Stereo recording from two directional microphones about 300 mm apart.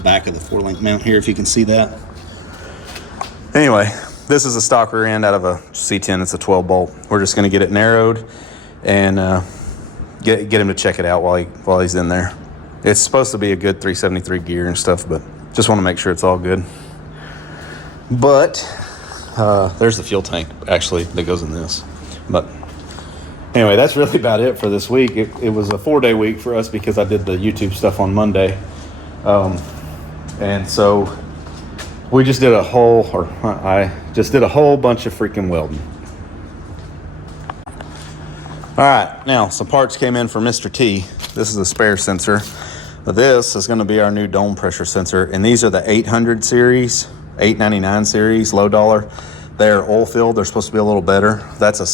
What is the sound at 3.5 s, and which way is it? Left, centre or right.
Speech, centre.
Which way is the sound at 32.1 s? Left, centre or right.
Centre.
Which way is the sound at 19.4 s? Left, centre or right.
Centre.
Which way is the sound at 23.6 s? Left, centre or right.
Centre.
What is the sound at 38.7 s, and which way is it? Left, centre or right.
Speech, centre.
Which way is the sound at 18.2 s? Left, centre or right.
Centre.